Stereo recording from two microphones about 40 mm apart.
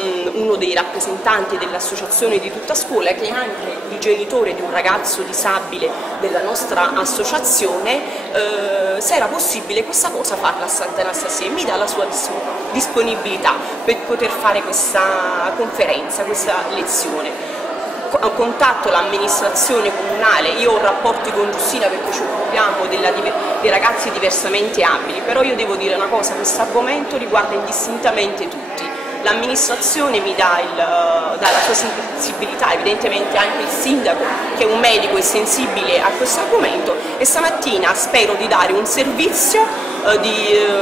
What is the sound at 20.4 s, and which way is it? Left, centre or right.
Speech, centre.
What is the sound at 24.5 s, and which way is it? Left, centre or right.
A woman's voice, left.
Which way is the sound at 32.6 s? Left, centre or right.
Centre.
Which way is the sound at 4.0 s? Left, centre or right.
Centre.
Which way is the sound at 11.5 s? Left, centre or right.
Centre.